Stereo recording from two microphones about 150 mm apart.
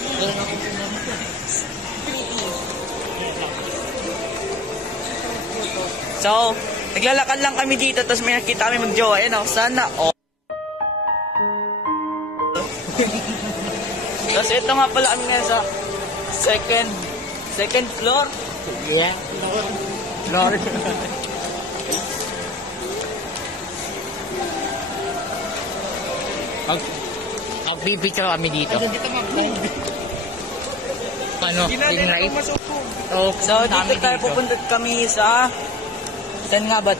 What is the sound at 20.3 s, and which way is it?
A man's voice, 20° left (ahead or behind).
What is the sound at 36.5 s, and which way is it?
A man's voice, 20° left (ahead or behind).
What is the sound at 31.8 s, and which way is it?
Speech, 80° left.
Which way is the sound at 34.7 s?
20° left (ahead or behind).